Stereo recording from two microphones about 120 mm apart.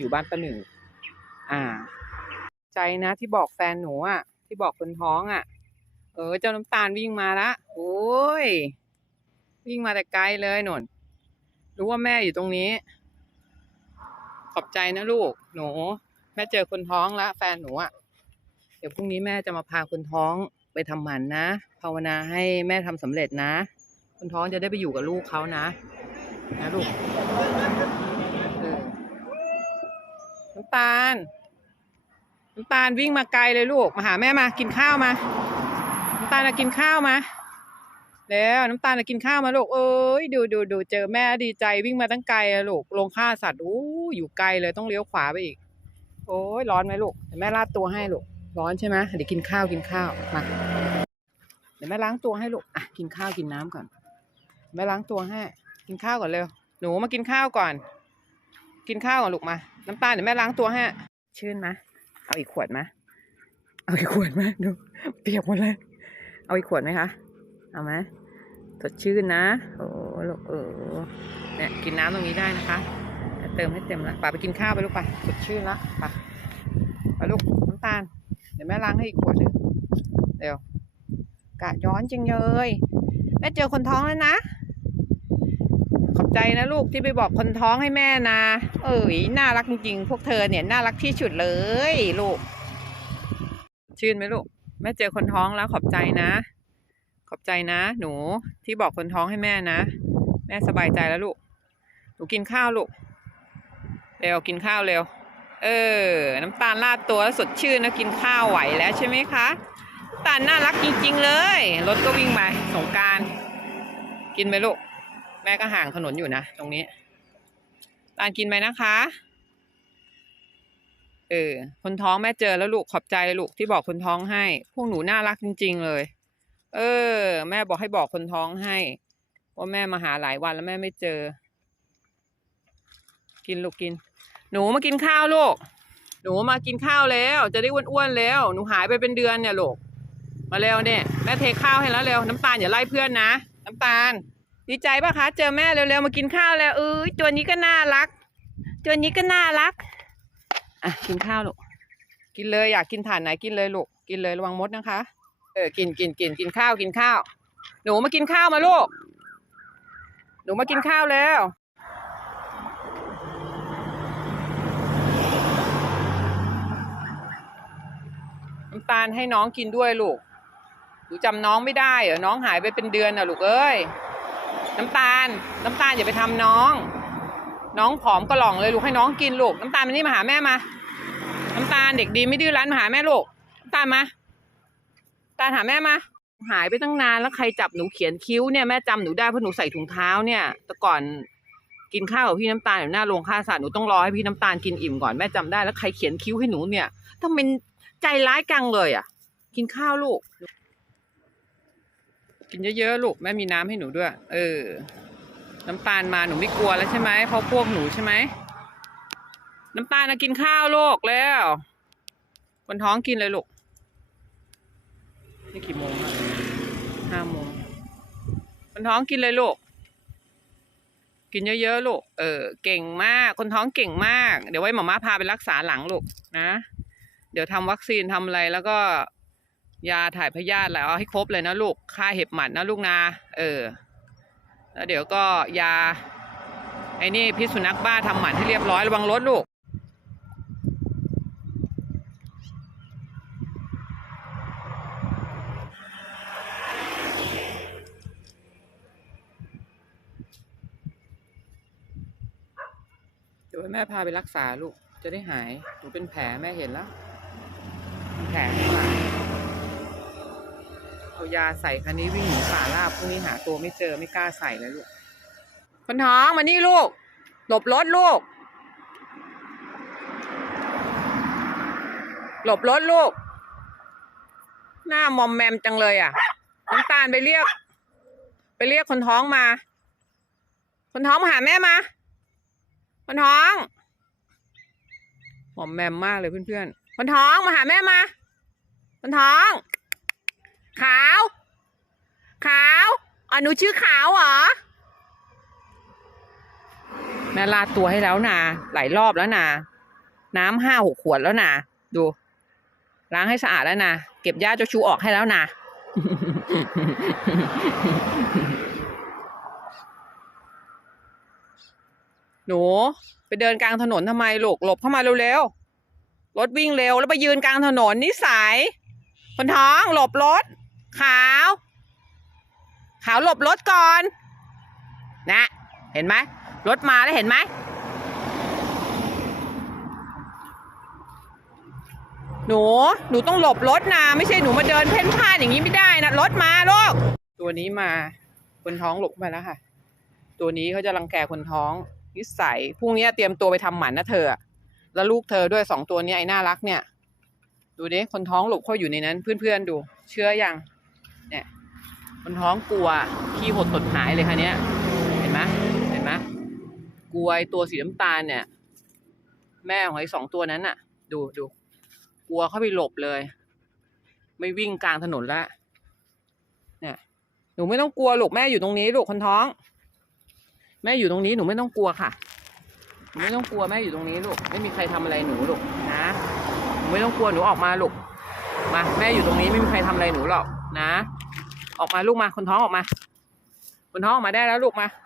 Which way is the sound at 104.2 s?
Centre (ahead or behind).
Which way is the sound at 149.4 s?
5° right (ahead or behind).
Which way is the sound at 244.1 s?
15° left (ahead or behind).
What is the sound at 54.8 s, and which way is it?
Speech, 15° left (ahead or behind).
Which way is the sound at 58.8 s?
Centre (ahead or behind).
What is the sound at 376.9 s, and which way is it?
Speech, 15° right (ahead or behind).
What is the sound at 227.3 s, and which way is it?
Speech, 5° right (ahead or behind).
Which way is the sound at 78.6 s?
10° right (ahead or behind).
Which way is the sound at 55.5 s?
Centre (ahead or behind).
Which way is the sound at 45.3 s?
5° left (ahead or behind).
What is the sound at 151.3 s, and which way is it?
Speech, 5° right (ahead or behind).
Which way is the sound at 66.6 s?
15° left (ahead or behind).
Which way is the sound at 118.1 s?
Centre (ahead or behind).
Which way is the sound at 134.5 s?
15° right (ahead or behind).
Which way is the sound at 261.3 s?
20° right (ahead or behind).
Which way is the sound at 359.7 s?
Centre (ahead or behind).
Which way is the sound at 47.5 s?
Centre (ahead or behind).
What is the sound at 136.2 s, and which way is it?
Speech, 5° left (ahead or behind).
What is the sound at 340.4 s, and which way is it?
Speech, 5° left (ahead or behind).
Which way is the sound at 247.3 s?
75° right (ahead or behind).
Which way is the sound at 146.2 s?
10° right (ahead or behind).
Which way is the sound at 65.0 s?
15° left (ahead or behind).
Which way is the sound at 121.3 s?
Centre (ahead or behind).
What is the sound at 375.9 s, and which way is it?
Vehicle, 20° right (ahead or behind).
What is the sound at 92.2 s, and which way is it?
Vehicle, 25° left (ahead or behind).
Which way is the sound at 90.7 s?
Centre (ahead or behind).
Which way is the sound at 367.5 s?
25° left (ahead or behind).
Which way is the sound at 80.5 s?
Centre (ahead or behind).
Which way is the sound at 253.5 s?
50° right (ahead or behind).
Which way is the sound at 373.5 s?
40° right (ahead or behind).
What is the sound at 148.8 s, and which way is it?
Speech, 10° left (ahead or behind).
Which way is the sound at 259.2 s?
15° left (ahead or behind).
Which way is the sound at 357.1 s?
5° left (ahead or behind).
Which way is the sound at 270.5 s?
30° right (ahead or behind).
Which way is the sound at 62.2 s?
25° left (ahead or behind).